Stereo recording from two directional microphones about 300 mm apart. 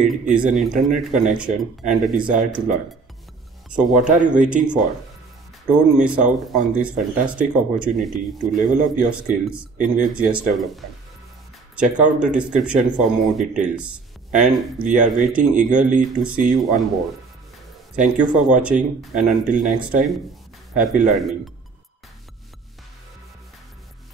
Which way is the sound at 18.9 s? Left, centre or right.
Centre.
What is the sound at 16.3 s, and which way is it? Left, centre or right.
Speech, centre.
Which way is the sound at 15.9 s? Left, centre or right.
Right.